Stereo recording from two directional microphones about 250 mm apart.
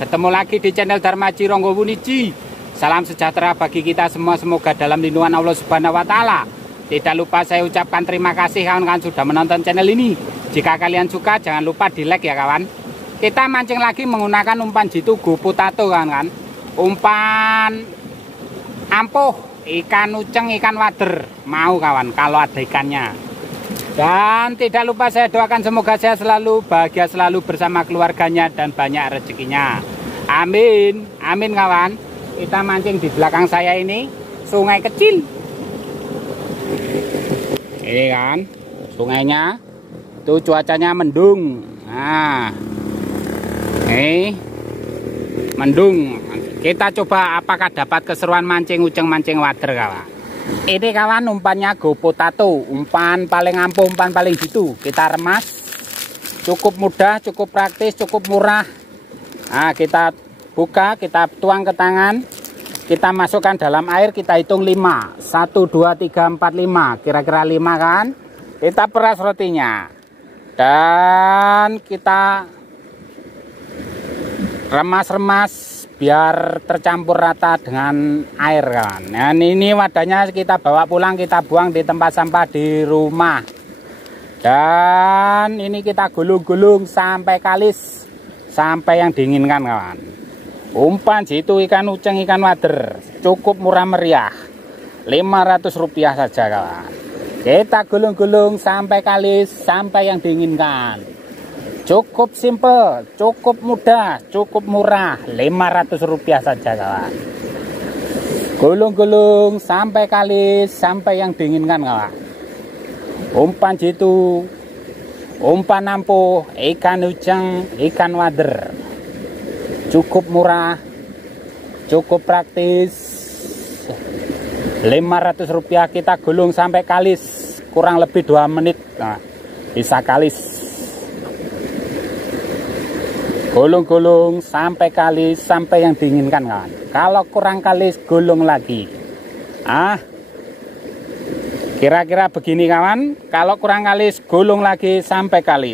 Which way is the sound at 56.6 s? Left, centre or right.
Centre.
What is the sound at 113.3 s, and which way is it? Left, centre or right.
Speech, centre.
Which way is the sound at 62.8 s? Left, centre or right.
Centre.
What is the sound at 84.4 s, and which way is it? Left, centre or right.
Speech, centre.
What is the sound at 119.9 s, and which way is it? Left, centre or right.
Speech, centre.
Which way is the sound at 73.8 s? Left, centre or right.
Right.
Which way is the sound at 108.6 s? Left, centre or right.
Centre.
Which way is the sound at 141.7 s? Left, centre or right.
Centre.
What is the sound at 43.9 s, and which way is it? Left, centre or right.
Speech, centre.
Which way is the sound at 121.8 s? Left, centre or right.
Centre.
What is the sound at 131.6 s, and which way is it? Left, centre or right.
Vehicle, right.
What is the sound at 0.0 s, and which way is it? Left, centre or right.
Speech, centre.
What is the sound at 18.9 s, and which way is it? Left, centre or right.
Speech, centre.